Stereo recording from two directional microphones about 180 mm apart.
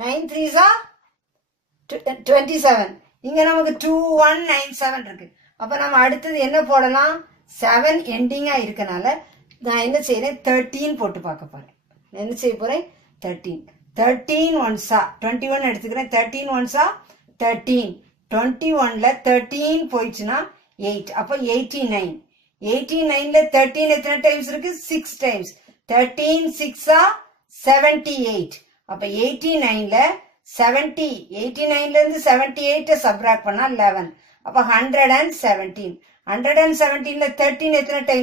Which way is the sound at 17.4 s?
15° right (ahead or behind).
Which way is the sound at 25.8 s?
20° right (ahead or behind).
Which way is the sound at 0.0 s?
25° right (ahead or behind).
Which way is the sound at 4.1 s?
15° right (ahead or behind).